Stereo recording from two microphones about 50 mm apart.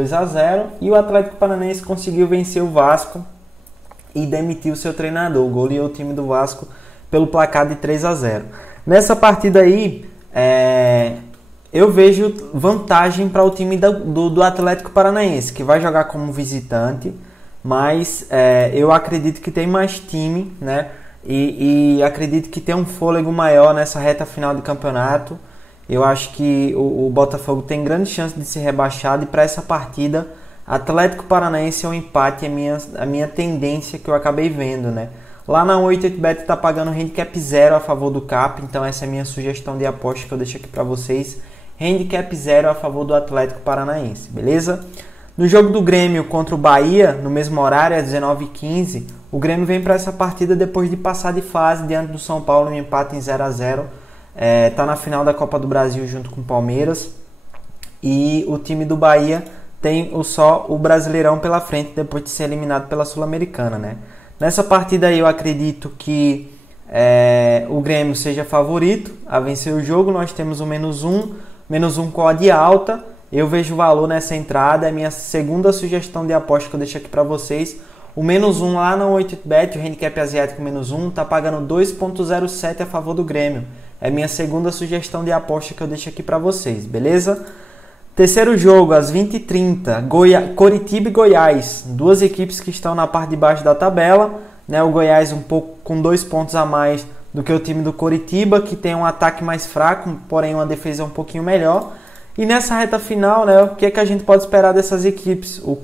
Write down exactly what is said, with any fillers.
dois a zero, e o Atlético Paranaense conseguiu vencer o Vasco e demitiu o seu treinador, goleou o time do Vasco pelo placar de três a zero. Nessa partida aí, é, eu vejo vantagem para o time do, do, do Atlético Paranaense, que vai jogar como visitante, mas é, eu acredito que tem mais time, né? E, e acredito que tem um fôlego maior nessa reta final do campeonato. Eu acho que o, o Botafogo tem grande chance de ser rebaixado, e para essa partida, Atlético Paranaense é um empate, é a minha, a minha tendência que eu acabei vendo, né? Lá na oito oito bet está pagando handicap zero a favor do Cap, então essa é a minha sugestão de aposta que eu deixo aqui para vocês. Handicap zero a favor do Atlético Paranaense, beleza? No jogo do Grêmio contra o Bahia, no mesmo horário, às dezenove e quinze, o Grêmio vem para essa partida depois de passar de fase diante do São Paulo, um empate em zero a zero. É, tá na final da Copa do Brasil junto com o Palmeiras, e o time do Bahia tem o, só o Brasileirão pela frente depois de ser eliminado pela Sul-Americana, né? Nessa partida aí eu acredito que é, o Grêmio seja favorito a vencer o jogo. Nós temos o menos um, menos um com a de alta. Eu vejo valor nessa entrada, é a minha segunda sugestão de aposta que eu deixo aqui para vocês. O menos um lá na oito oito bet, o handicap asiático menos um, tá pagando dois ponto zero sete a favor do Grêmio. É a minha segunda sugestão de aposta que eu deixo aqui para vocês, beleza? Terceiro jogo, às vinte e trinta, Goia... Coritiba e Goiás. Duas equipes que estão na parte de baixo da tabela, né? O Goiás um pouco com dois pontos a mais do que o time do Coritiba, que tem um ataque mais fraco, porém uma defesa um pouquinho melhor. E nessa reta final, né, o que é que a gente pode esperar dessas equipes? O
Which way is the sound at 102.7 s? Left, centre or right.
Left.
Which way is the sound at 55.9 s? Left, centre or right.
Left.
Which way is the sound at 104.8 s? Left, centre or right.
Left.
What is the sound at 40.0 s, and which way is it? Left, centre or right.
Speech, left.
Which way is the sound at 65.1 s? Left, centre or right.
Centre.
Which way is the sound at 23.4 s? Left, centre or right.
Centre.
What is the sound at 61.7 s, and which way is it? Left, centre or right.
Speech, left.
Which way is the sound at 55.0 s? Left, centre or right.
Left.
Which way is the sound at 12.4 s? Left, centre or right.
Left.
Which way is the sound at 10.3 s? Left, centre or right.
Left.